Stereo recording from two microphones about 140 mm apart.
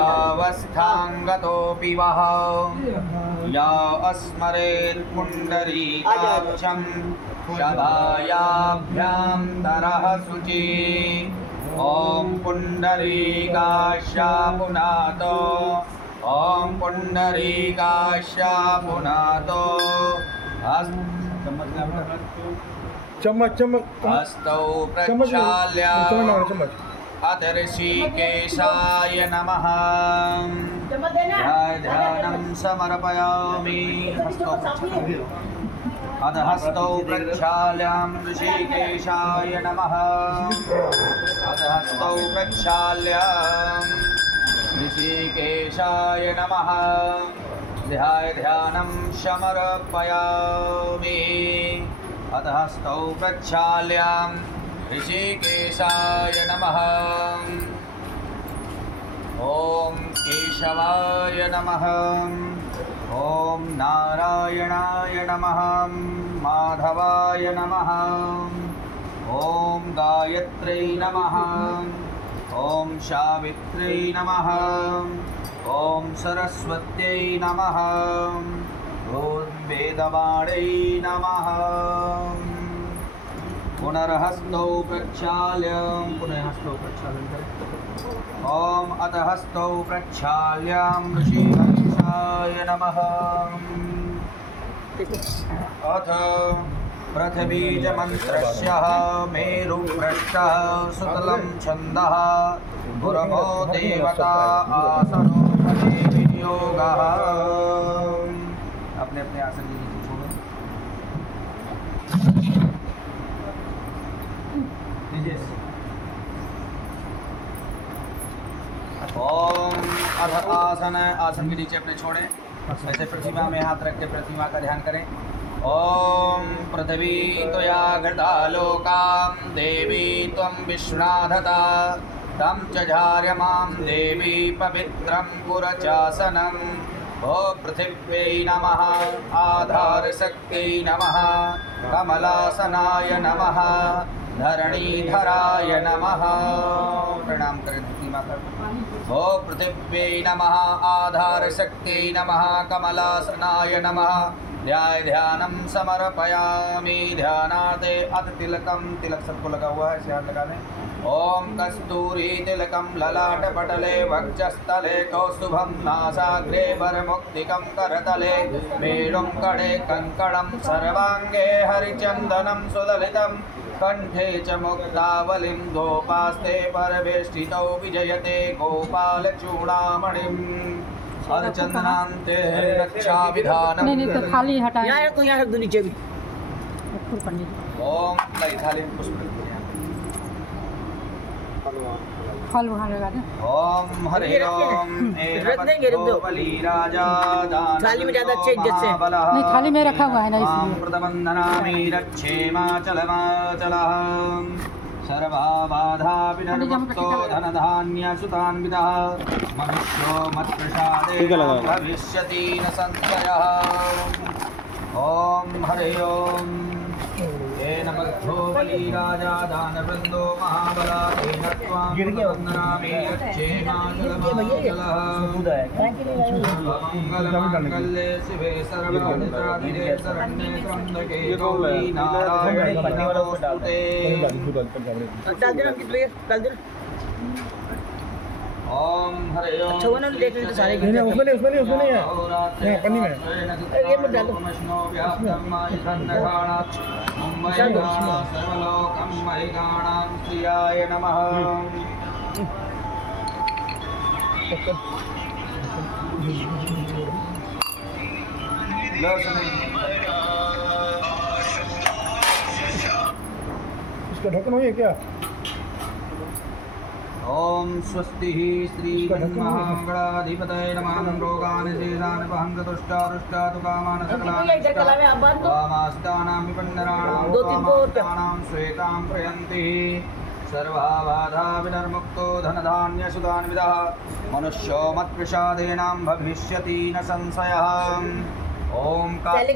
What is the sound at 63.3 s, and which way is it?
Mantra, 30° left (ahead or behind).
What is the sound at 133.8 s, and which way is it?
Music, 35° left (ahead or behind).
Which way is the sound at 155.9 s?
35° left (ahead or behind).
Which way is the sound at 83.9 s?
30° left (ahead or behind).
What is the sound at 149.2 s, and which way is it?
Music, 35° left (ahead or behind).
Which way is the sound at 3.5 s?
30° left (ahead or behind).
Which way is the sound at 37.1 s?
15° left (ahead or behind).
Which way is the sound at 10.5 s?
35° left (ahead or behind).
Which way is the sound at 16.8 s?
35° left (ahead or behind).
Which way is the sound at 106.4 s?
20° left (ahead or behind).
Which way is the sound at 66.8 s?
30° left (ahead or behind).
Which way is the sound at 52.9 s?
30° left (ahead or behind).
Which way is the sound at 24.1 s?
35° left (ahead or behind).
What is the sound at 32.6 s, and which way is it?
Speech, 30° left (ahead or behind).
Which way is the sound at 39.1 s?
20° left (ahead or behind).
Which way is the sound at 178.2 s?
35° left (ahead or behind).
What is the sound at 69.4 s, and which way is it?
Mantra, 30° left (ahead or behind).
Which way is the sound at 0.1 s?
25° left (ahead or behind).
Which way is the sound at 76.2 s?
20° left (ahead or behind).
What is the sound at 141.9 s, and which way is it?
Music, 30° left (ahead or behind).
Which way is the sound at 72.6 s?
30° left (ahead or behind).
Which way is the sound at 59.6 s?
35° left (ahead or behind).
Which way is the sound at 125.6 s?
35° left (ahead or behind).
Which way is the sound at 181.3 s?
30° left (ahead or behind).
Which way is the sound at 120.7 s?
30° left (ahead or behind).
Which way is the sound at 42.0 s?
30° left (ahead or behind).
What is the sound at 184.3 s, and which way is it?
A woman's voice, 5° left (ahead or behind).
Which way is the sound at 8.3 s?
30° left (ahead or behind).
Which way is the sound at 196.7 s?
25° left (ahead or behind).